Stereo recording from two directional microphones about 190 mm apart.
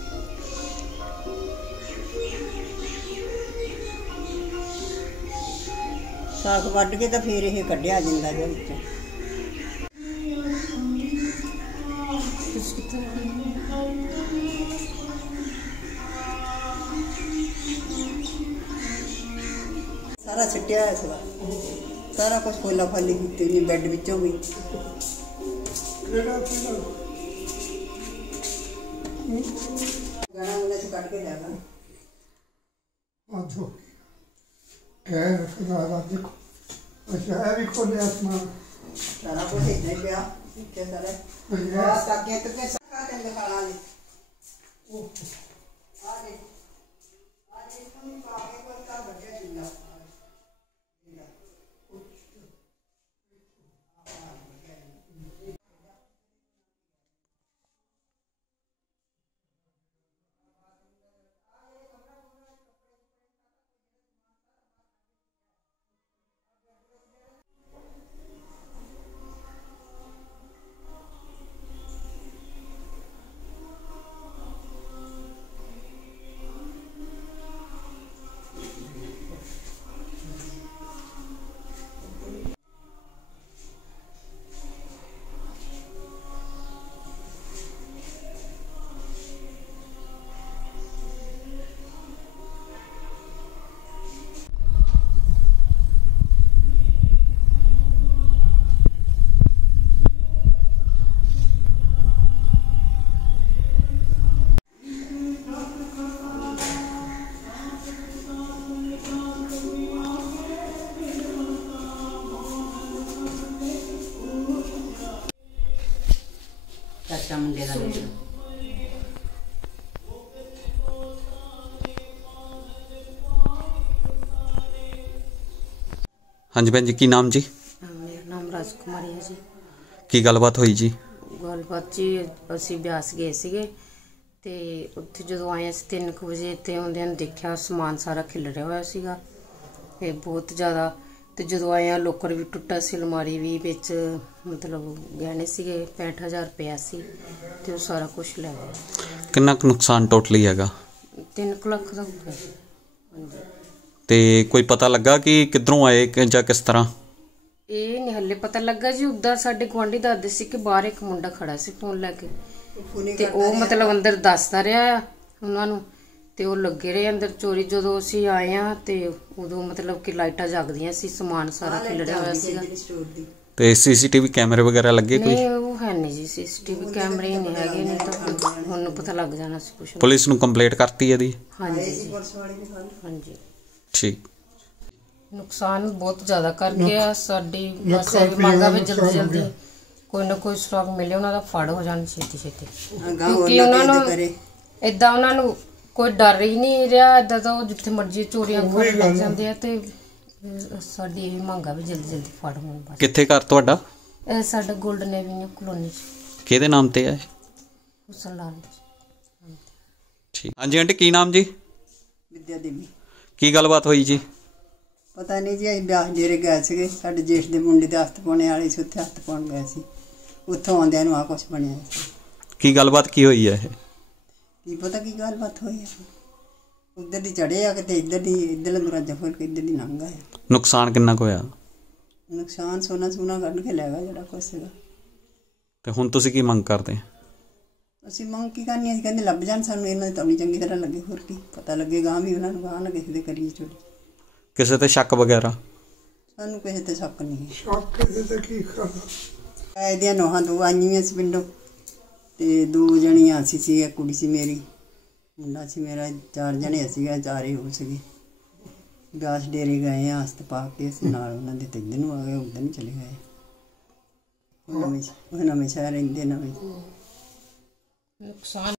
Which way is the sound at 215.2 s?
20° left (ahead or behind).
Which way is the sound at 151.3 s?
15° left (ahead or behind).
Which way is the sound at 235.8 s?
10° left (ahead or behind).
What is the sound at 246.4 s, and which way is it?
Speech, 20° left (ahead or behind).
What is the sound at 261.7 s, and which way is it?
Speech, 15° left (ahead or behind).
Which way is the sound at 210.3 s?
Centre (ahead or behind).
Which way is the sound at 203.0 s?
Centre (ahead or behind).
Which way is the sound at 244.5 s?
10° left (ahead or behind).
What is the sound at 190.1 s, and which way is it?
Speech, 15° left (ahead or behind).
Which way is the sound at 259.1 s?
15° left (ahead or behind).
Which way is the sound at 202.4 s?
15° left (ahead or behind).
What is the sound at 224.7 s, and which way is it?
Speech, 20° left (ahead or behind).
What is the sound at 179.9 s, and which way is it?
Speech, centre (ahead or behind).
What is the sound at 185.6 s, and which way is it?
Speech, 15° left (ahead or behind).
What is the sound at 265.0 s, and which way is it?
Speech, 20° left (ahead or behind).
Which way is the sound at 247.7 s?
25° right (ahead or behind).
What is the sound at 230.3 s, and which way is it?
A woman's voice, 15° left (ahead or behind).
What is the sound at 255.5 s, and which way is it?
Speech, 15° left (ahead or behind).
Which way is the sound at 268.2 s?
40° right (ahead or behind).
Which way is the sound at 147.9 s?
10° left (ahead or behind).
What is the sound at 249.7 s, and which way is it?
Speech, 15° left (ahead or behind).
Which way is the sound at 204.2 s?
15° left (ahead or behind).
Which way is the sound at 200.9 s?
15° left (ahead or behind).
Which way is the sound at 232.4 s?
20° left (ahead or behind).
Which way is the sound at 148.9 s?
Centre (ahead or behind).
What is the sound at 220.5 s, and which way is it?
Speech, 20° left (ahead or behind).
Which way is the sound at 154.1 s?
Centre (ahead or behind).